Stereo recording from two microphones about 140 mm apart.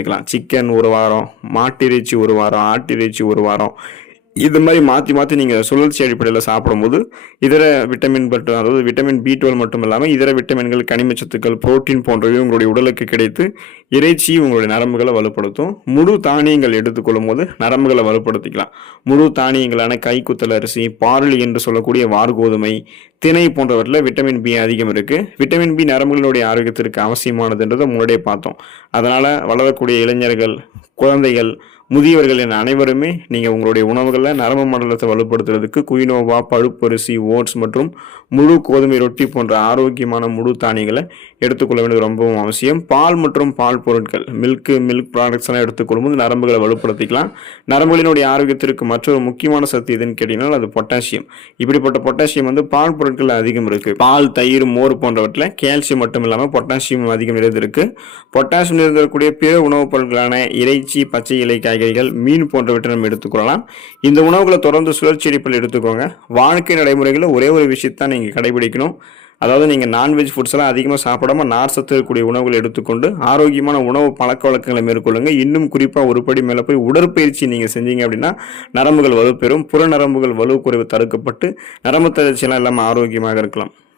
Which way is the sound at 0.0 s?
45° left (ahead or behind).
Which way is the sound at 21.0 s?
50° left (ahead or behind).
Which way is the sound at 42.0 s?
40° left (ahead or behind).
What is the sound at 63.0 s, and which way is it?
Speech, 50° left (ahead or behind).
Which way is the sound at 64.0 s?
35° left (ahead or behind).